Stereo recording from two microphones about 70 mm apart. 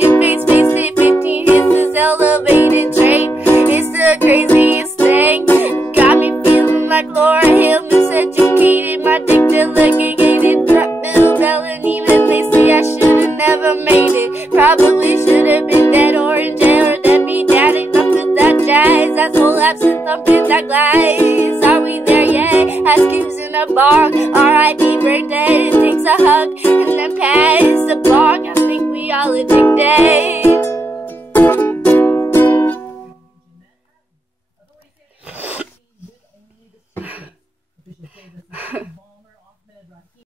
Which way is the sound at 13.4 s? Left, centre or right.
Right.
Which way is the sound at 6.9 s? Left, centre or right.
Right.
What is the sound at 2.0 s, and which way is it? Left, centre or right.
Music, right.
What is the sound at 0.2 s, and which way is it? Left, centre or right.
Music, right.